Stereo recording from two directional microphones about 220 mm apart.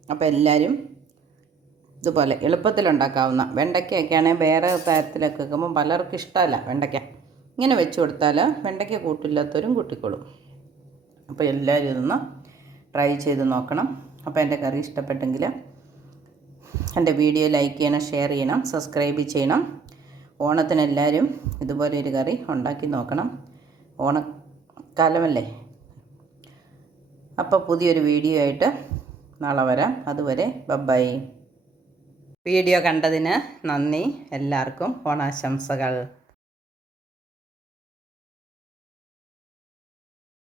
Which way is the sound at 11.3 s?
15° right (ahead or behind).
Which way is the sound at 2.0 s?
30° right (ahead or behind).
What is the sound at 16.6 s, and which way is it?
Speech, 15° right (ahead or behind).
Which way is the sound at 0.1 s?
30° right (ahead or behind).